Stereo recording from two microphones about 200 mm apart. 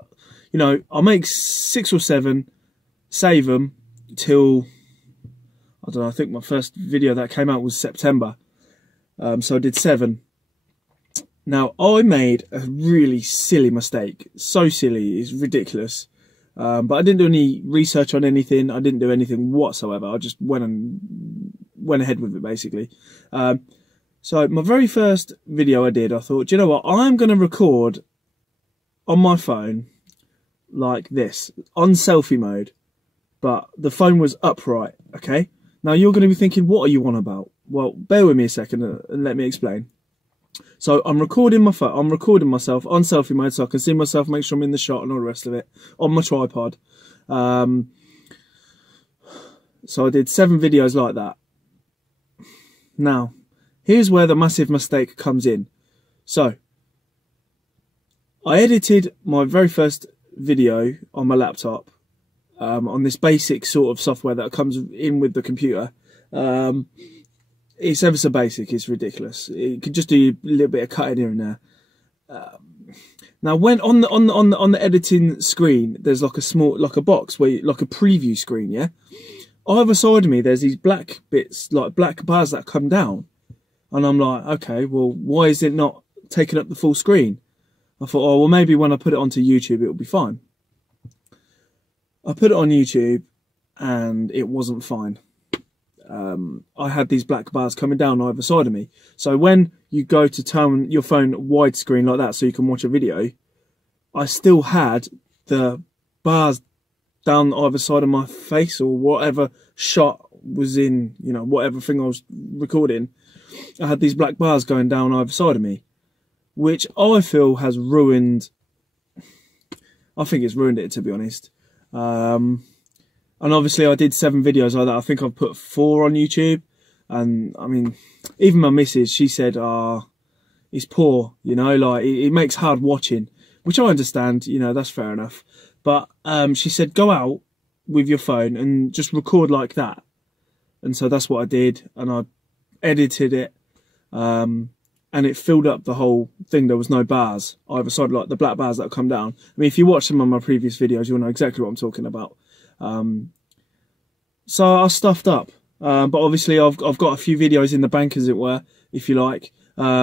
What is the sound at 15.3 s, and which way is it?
Speech, 15° left (ahead or behind).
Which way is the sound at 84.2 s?
Centre (ahead or behind).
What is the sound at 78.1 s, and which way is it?
A man's voice, centre (ahead or behind).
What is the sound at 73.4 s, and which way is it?
A man's voice, centre (ahead or behind).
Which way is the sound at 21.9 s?
Centre (ahead or behind).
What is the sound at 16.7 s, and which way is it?
Speech, centre (ahead or behind).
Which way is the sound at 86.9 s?
Centre (ahead or behind).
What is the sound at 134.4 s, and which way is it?
Speech, centre (ahead or behind).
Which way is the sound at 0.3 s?
Centre (ahead or behind).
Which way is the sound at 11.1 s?
Centre (ahead or behind).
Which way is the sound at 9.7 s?
Centre (ahead or behind).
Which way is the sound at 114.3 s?
Centre (ahead or behind).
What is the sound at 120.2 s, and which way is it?
Speech, centre (ahead or behind).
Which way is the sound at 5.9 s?
Centre (ahead or behind).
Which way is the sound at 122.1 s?
Centre (ahead or behind).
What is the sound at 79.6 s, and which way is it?
A man's voice, centre (ahead or behind).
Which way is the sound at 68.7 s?
Centre (ahead or behind).